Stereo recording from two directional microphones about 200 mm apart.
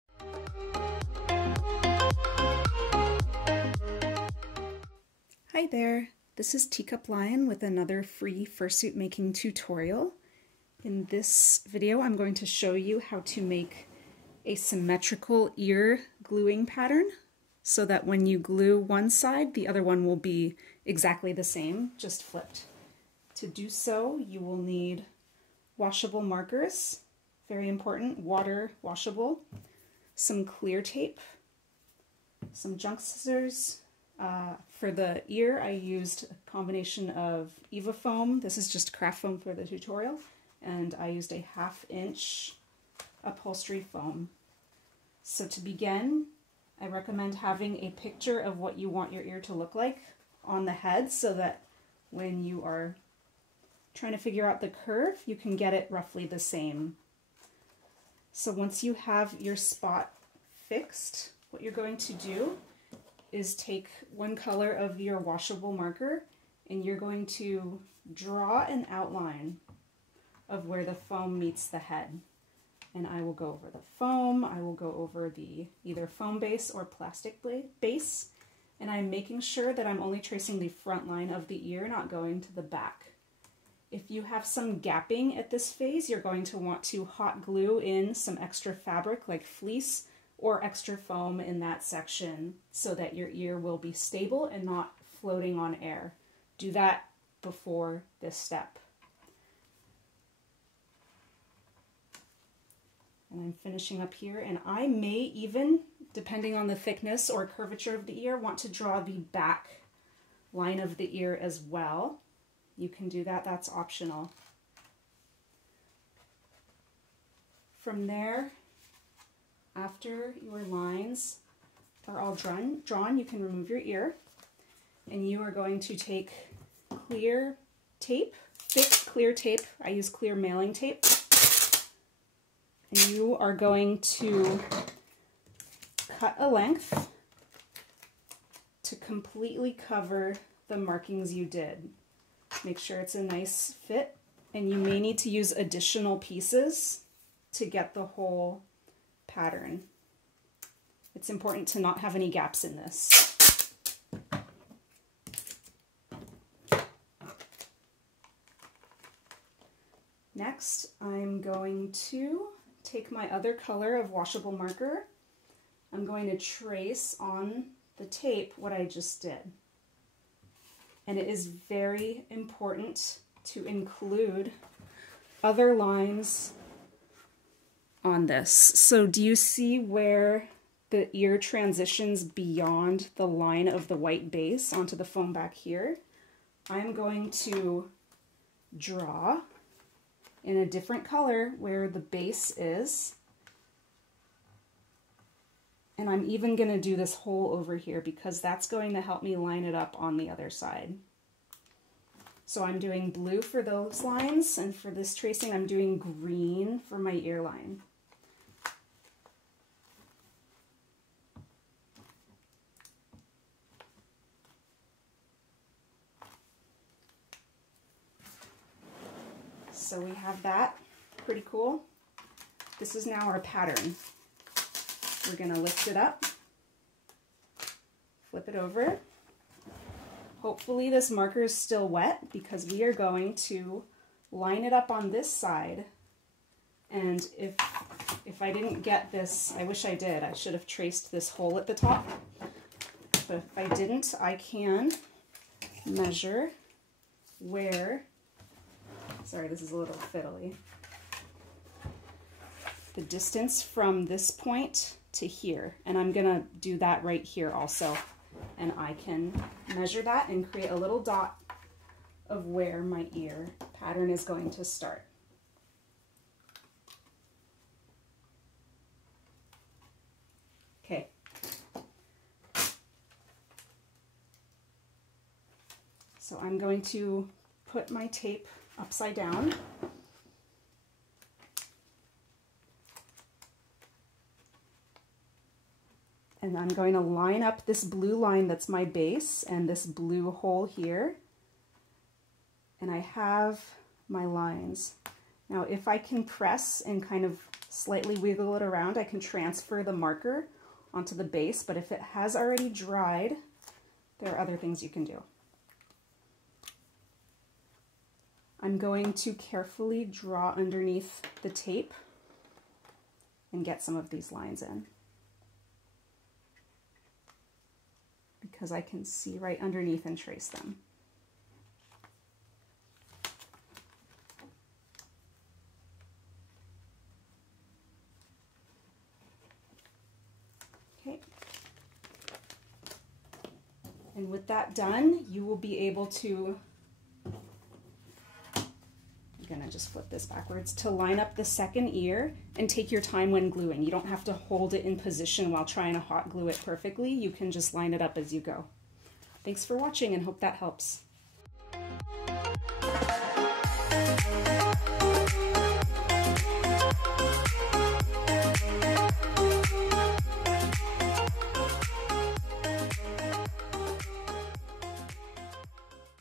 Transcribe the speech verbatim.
Hi there, this is Teacup Lion with another free fursuit making tutorial. In this video I'm going to show you how to make a symmetrical ear gluing pattern so that when you glue one side, the other one will be exactly the same, just flipped. To do so, you will need washable markers, very important, water washable, some clear tape, some junk scissors. Uh, for the ear, I used a combination of Eva foam. This is just craft foam for the tutorial. And I used a half inch upholstery foam. So to begin, I recommend having a picture of what you want your ear to look like on the head so that when you are trying to figure out the curve, you can get it roughly the same. So once you have your spot fixed, what you're going to do is take one color of your washable marker and you're going to draw an outline of where the foam meets the head. And I will go over the foam, I will go over the either foam base or plastic base, and I'm making sure that I'm only tracing the front line of the ear, not going to the back. If you have some gapping at this phase, you're going to want to hot glue in some extra fabric like fleece or extra foam in that section so that your ear will be stable and not floating on air. Do that before this step. And I'm finishing up here, and I may even, depending on the thickness or curvature of the ear, want to draw the back line of the ear as well. You can do that, that's optional. From there, after your lines are all drawn, drawn, you can remove your ear, and you are going to take clear tape, thick clear tape. I use clear mailing tape. And you are going to cut a length to completely cover the markings you did. Make sure it's a nice fit, and you may need to use additional pieces to get the whole pattern. It's important to not have any gaps in this. Next, I'm going to take my other color of washable marker. I'm going to trace on the tape what I just did. And it is very important to include other lines on this. So do you see where the ear transitions beyond the line of the white base onto the foam back here? I'm going to draw in a different color where the base is, And I'm even going to do this hole over here because that's going to help me line it up on the other side. So I'm doing blue for those lines, and for this tracing I'm doing green for my ear line. So we have that, pretty cool. This is now our pattern. We're going to lift it up, flip it over. Hopefully this marker is still wet because we are going to line it up on this side. And if, if I didn't get this, I wish I did, I should have traced this hole at the top. But if I didn't, I can measure where, sorry, this is a little fiddly, the distance from this point to here, and I'm gonna do that right here also, and I can measure that and create a little dot of where my ear pattern is going to start. Okay, so I'm going to put my tape upside down. And I'm going to line up this blue line that's my base and this blue hole here. And I have my lines. Now if I can press and kind of slightly wiggle it around, I can transfer the marker onto the base, but if it has already dried, there are other things you can do. I'm going to carefully draw underneath the tape and get some of these lines in, because I can see right underneath and trace them. Okay. And with that done, you will be able to, I'm gonna just flip this backwards, to line up the second ear and take your time when gluing. You don't have to hold it in position while trying to hot glue it perfectly. You can just line it up as you go. Thanks for watching and hope that helps.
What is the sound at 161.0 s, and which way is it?
Speech, 35° left (ahead or behind).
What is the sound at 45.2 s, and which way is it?
Speech, 30° left (ahead or behind).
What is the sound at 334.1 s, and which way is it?
Speech, 30° left (ahead or behind).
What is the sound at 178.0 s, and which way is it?
A woman's voice, 55° left (ahead or behind).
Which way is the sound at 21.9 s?
35° left (ahead or behind).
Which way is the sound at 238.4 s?
35° left (ahead or behind).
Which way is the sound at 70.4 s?
30° left (ahead or behind).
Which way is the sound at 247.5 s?
40° left (ahead or behind).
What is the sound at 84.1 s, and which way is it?
Speech, 25° left (ahead or behind).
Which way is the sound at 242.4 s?
5° left (ahead or behind).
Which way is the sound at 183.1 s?
45° left (ahead or behind).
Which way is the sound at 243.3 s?
35° left (ahead or behind).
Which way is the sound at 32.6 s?
30° left (ahead or behind).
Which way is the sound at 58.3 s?
35° left (ahead or behind).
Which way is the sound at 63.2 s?
35° left (ahead or behind).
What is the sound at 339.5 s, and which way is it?
Speech, 35° left (ahead or behind).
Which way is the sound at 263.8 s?
25° left (ahead or behind).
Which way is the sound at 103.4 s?
35° left (ahead or behind).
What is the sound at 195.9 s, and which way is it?
Speech, 25° left (ahead or behind).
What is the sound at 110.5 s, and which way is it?
Speech, 35° left (ahead or behind).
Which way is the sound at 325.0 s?
5° left (ahead or behind).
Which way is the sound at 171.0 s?
30° left (ahead or behind).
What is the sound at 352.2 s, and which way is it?
Music, centre (ahead or behind).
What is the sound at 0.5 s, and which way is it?
Music, centre (ahead or behind).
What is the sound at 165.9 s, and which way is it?
Speech, 30° left (ahead or behind).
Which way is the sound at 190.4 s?
30° left (ahead or behind).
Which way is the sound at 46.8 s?
25° left (ahead or behind).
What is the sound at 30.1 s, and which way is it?
Speech, 45° left (ahead or behind).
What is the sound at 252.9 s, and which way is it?
Speech, 30° left (ahead or behind).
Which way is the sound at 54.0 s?
35° left (ahead or behind).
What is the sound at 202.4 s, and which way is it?
Speech, 30° left (ahead or behind).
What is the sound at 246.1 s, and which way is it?
Speech, 30° left (ahead or behind).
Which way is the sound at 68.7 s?
30° left (ahead or behind).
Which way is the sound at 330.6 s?
10° left (ahead or behind).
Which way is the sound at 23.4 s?
30° left (ahead or behind).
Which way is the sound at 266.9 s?
35° left (ahead or behind).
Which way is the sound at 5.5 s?
60° left (ahead or behind).